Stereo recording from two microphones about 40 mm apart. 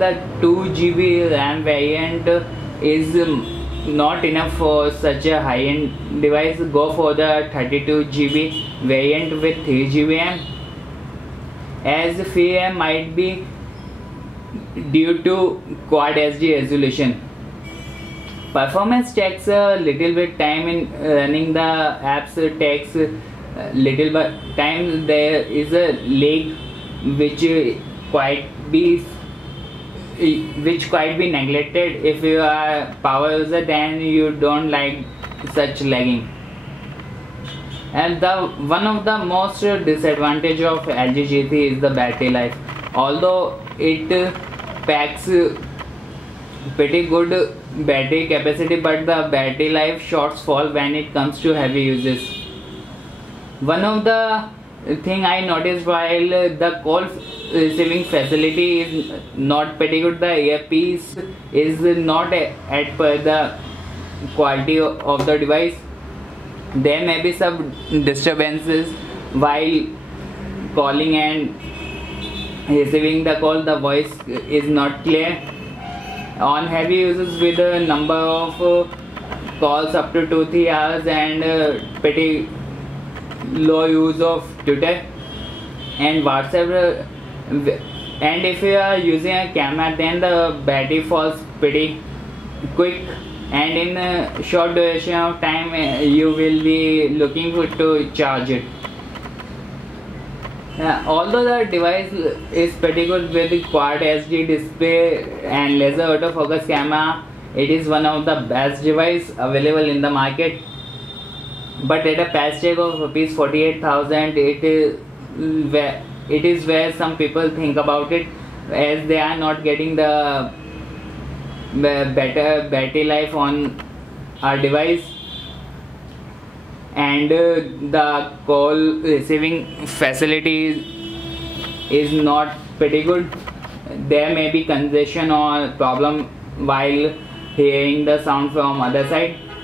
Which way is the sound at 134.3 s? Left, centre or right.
Right.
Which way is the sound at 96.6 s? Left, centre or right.
Right.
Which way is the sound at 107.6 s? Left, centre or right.
Right.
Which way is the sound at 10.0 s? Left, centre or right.
Right.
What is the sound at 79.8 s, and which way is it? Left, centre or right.
Speech, right.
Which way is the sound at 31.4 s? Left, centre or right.
Right.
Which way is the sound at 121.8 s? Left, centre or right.
Right.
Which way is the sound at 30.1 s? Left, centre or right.
Right.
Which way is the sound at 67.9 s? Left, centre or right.
Right.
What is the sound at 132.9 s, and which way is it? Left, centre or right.
Speech, right.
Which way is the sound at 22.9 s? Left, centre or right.
Right.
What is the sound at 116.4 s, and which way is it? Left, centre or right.
Speech, right.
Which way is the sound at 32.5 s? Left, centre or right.
Right.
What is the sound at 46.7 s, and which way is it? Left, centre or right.
Speech, right.